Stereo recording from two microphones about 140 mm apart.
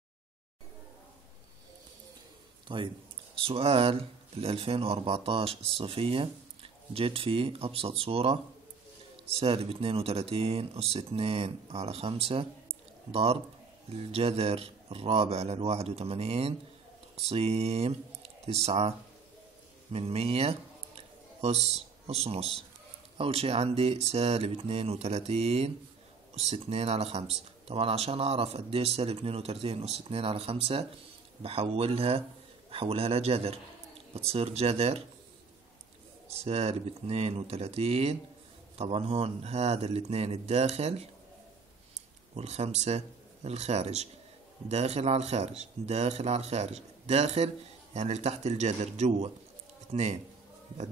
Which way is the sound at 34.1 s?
45° right (ahead or behind).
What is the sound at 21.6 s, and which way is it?
Speech, 50° right (ahead or behind).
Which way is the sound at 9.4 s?
45° right (ahead or behind).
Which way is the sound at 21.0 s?
50° right (ahead or behind).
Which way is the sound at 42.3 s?
50° right (ahead or behind).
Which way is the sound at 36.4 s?
50° right (ahead or behind).